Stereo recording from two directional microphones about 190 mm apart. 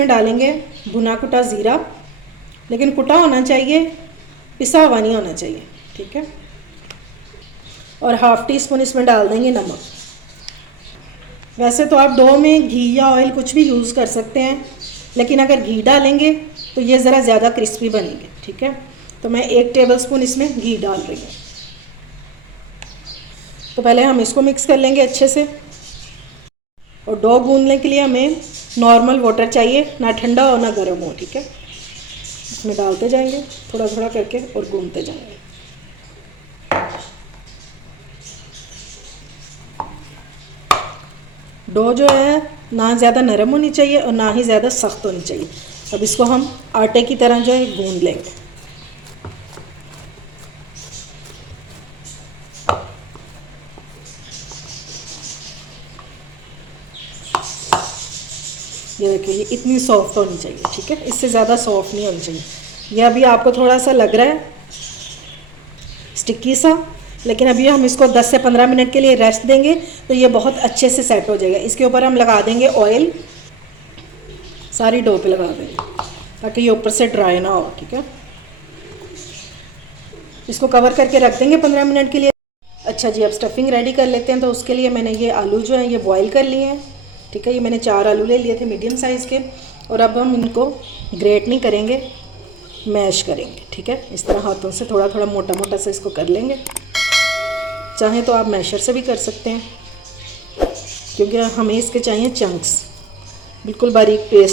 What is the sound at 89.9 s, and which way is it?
A woman's voice, 45° right (ahead or behind).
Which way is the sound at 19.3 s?
45° right (ahead or behind).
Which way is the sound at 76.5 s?
40° right (ahead or behind).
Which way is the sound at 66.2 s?
35° right (ahead or behind).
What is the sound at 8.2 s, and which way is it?
A woman's voice, 40° right (ahead or behind).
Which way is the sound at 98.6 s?
40° right (ahead or behind).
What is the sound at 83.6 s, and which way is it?
A woman's voice, 35° right (ahead or behind).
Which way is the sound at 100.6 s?
Centre (ahead or behind).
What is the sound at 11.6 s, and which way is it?
A woman's voice, 40° right (ahead or behind).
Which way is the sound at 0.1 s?
45° right (ahead or behind).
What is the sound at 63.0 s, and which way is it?
A woman's voice, 40° right (ahead or behind).